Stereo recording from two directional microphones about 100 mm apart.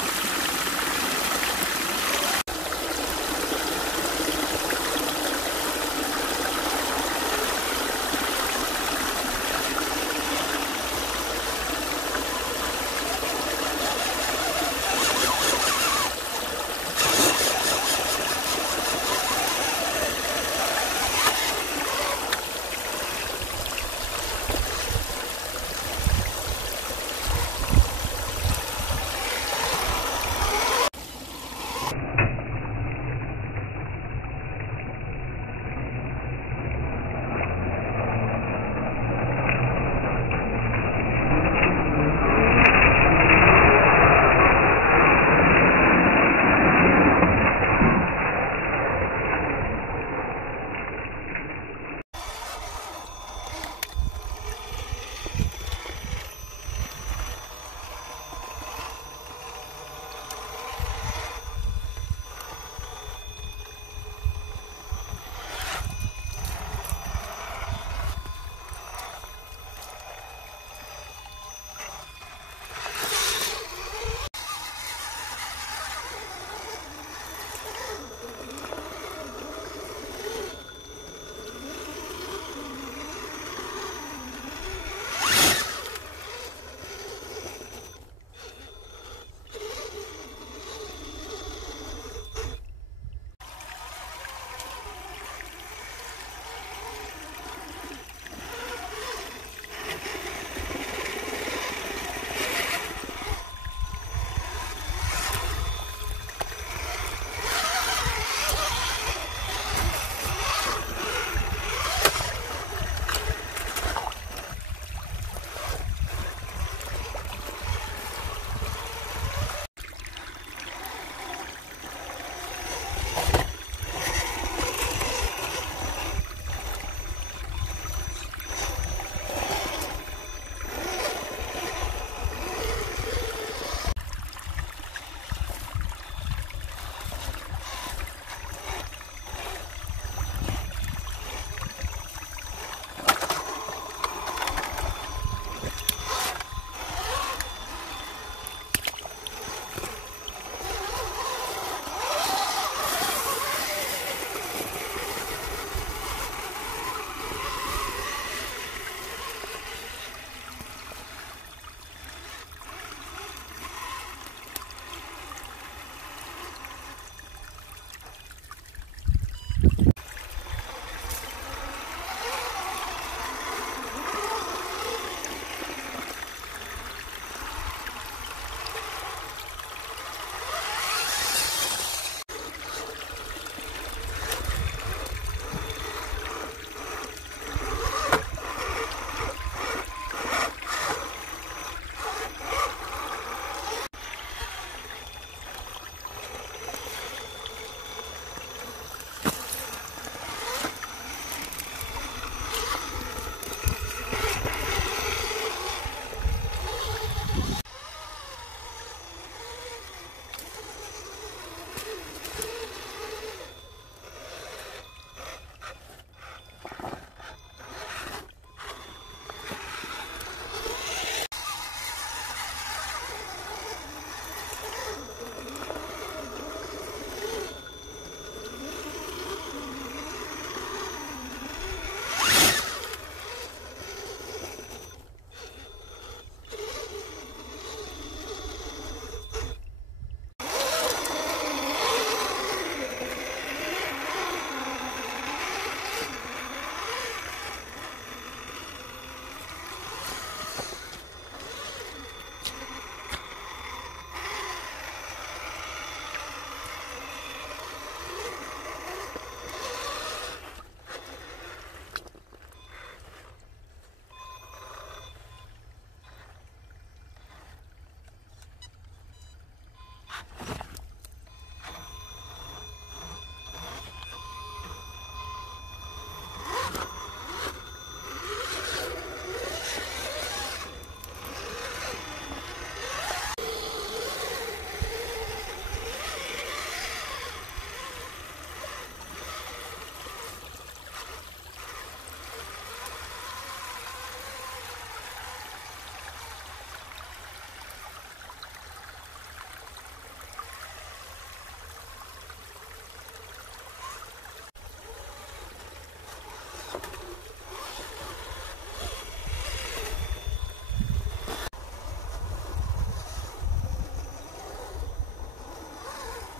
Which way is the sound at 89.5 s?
50° left (ahead or behind).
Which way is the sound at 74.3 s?
35° left (ahead or behind).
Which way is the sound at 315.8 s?
30° left (ahead or behind).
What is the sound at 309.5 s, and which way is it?
Vehicle, 20° left (ahead or behind).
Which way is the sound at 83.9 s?
50° left (ahead or behind).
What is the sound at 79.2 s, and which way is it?
Vehicle, 30° left (ahead or behind).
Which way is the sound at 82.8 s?
30° left (ahead or behind).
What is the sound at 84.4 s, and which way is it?
Zipper, 25° left (ahead or behind).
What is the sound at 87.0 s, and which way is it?
Vehicle, 35° left (ahead or behind).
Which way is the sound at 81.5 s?
60° left (ahead or behind).